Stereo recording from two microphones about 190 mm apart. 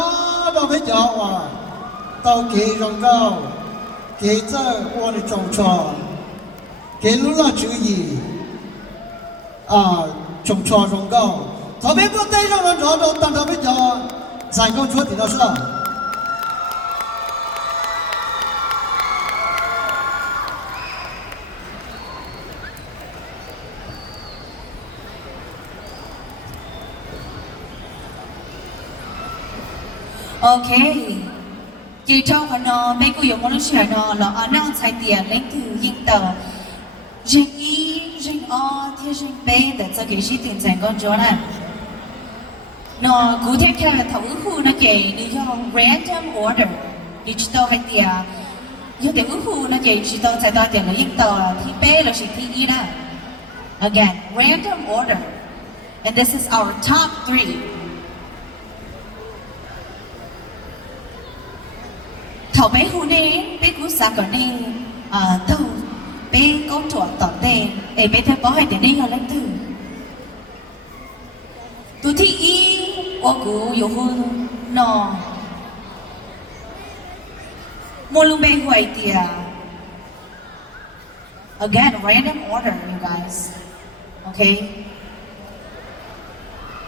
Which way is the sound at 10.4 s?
15° right (ahead or behind).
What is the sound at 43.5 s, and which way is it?
A woman's voice, 25° right (ahead or behind).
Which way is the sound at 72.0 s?
20° right (ahead or behind).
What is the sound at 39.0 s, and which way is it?
A woman's voice, 20° right (ahead or behind).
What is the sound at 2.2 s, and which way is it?
Music, 15° right (ahead or behind).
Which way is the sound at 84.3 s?
20° right (ahead or behind).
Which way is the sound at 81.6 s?
20° right (ahead or behind).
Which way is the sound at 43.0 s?
20° right (ahead or behind).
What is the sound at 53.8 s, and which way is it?
A woman's voice, 20° right (ahead or behind).